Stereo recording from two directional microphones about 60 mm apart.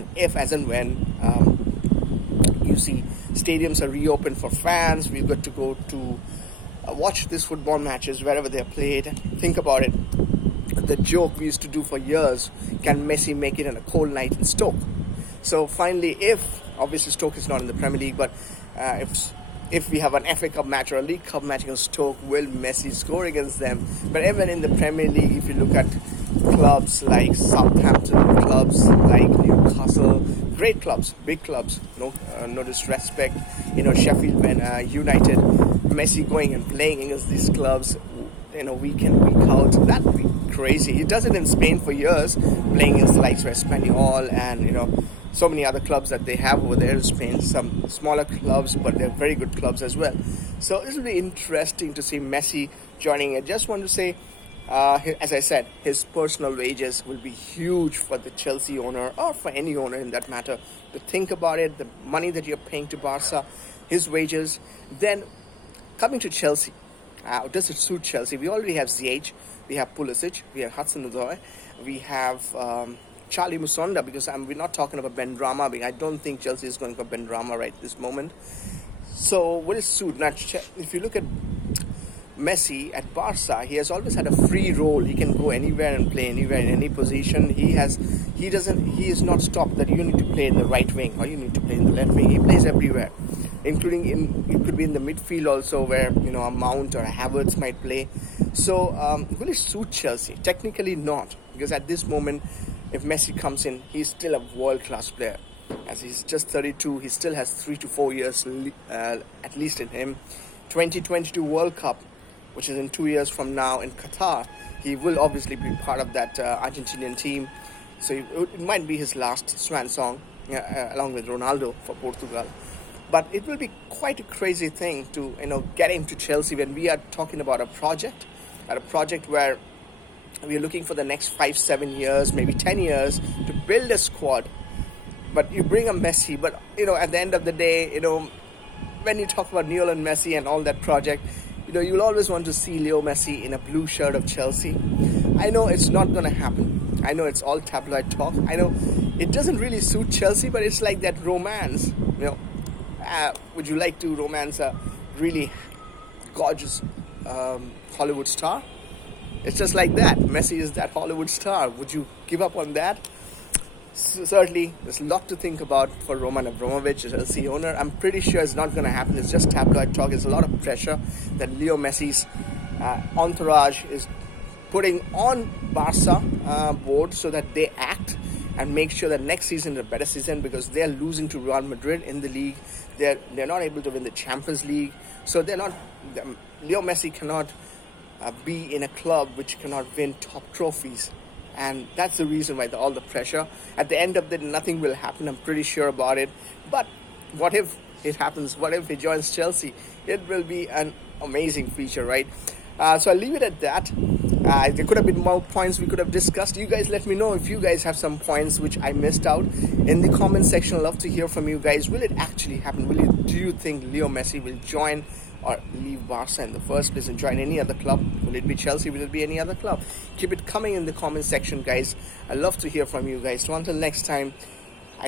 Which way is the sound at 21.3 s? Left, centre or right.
Right.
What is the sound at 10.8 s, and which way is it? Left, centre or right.
Speech, right.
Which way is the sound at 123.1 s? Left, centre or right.
Right.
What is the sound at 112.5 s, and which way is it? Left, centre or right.
Speech, right.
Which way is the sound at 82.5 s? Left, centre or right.
Right.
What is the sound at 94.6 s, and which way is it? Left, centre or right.
Speech, right.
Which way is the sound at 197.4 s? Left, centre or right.
Right.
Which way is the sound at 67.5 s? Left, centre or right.
Right.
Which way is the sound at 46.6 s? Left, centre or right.
Right.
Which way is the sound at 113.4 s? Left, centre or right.
Right.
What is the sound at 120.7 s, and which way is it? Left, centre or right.
Speech, centre.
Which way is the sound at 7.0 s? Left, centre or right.
Right.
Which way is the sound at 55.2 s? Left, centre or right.
Right.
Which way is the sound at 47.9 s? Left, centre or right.
Right.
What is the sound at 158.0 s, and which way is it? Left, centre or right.
Speech, right.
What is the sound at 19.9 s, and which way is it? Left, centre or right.
Speech, right.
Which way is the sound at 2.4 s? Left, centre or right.
Right.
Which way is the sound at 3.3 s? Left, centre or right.
Right.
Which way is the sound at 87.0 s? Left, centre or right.
Right.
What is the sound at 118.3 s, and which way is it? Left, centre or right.
Speech, right.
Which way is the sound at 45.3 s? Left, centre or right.
Right.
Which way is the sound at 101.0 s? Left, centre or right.
Right.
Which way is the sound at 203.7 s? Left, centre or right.
Right.